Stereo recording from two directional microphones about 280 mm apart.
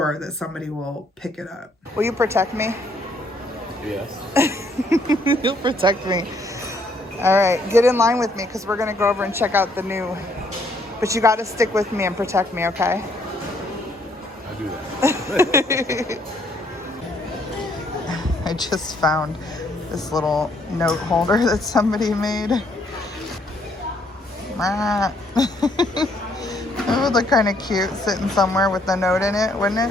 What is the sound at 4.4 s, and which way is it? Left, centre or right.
A woman's voice, centre.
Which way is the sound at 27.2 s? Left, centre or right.
Centre.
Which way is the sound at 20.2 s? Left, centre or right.
Centre.